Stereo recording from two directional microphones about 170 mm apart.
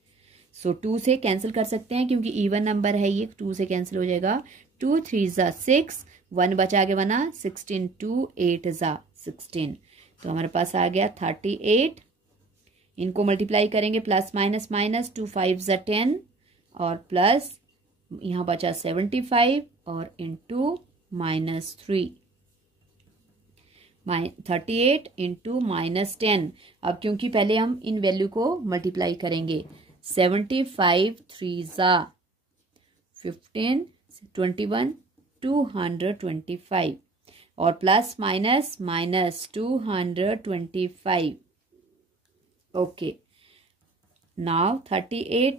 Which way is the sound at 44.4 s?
35° right (ahead or behind).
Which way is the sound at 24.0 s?
35° right (ahead or behind).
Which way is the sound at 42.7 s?
30° right (ahead or behind).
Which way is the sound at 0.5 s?
40° right (ahead or behind).